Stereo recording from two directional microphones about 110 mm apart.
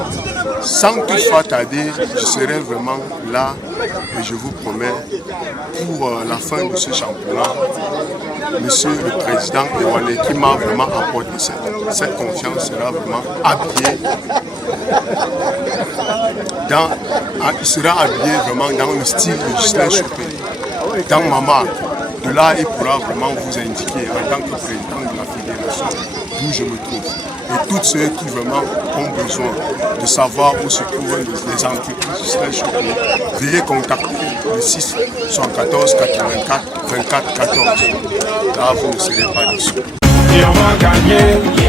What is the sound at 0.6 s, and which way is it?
A man's voice, 5° left (ahead or behind).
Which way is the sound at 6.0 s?
5° left (ahead or behind).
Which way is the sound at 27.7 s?
5° left (ahead or behind).